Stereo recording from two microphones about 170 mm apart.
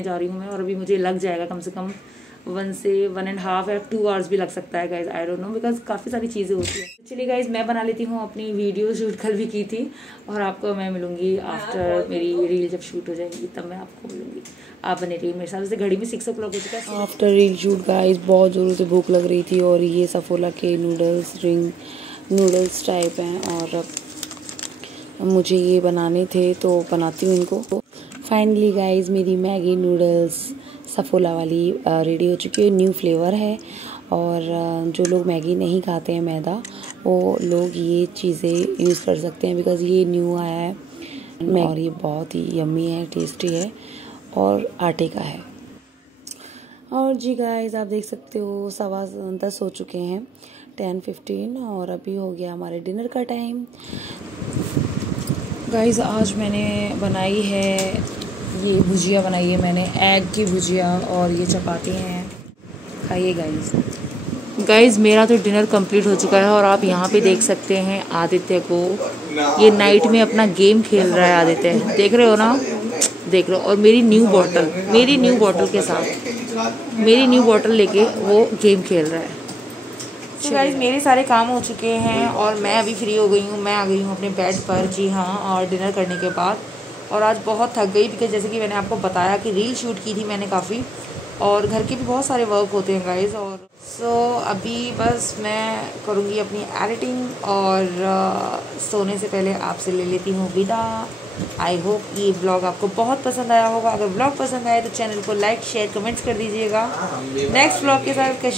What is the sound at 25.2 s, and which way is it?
A woman's voice, 35° right (ahead or behind).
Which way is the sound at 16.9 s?
40° right (ahead or behind).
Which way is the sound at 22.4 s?
35° right (ahead or behind).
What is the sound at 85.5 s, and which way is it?
Speech, centre (ahead or behind).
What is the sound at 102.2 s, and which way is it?
A woman's voice, 5° left (ahead or behind).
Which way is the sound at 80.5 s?
10° left (ahead or behind).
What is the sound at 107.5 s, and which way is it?
A woman's voice, 10° left (ahead or behind).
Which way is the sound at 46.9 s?
40° right (ahead or behind).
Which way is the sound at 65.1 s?
Centre (ahead or behind).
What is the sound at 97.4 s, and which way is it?
A woman's voice, 5° left (ahead or behind).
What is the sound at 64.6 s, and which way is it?
Speech, centre (ahead or behind).